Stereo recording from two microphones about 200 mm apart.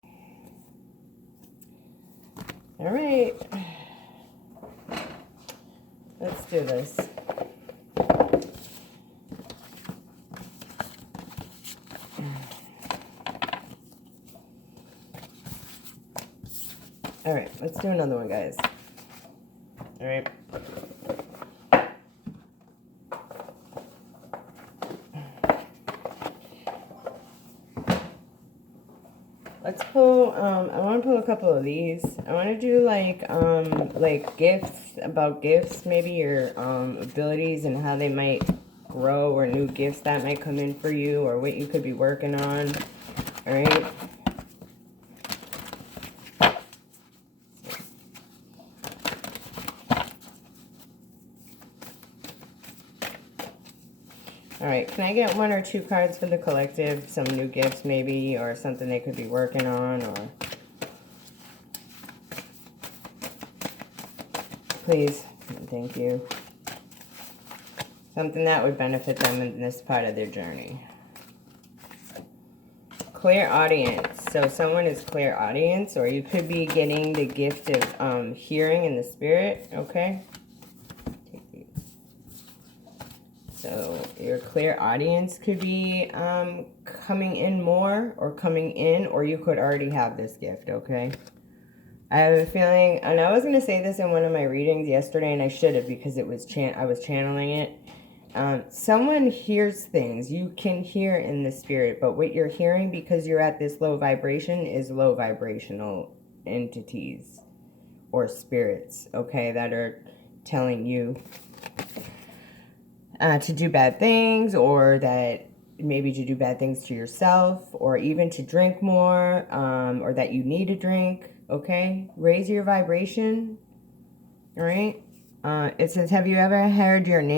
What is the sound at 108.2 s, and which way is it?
Speech, 10° right (ahead or behind).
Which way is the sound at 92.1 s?
20° right (ahead or behind).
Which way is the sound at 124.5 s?
15° right (ahead or behind).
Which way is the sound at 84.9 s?
20° right (ahead or behind).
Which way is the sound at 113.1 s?
20° right (ahead or behind).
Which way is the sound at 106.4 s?
15° right (ahead or behind).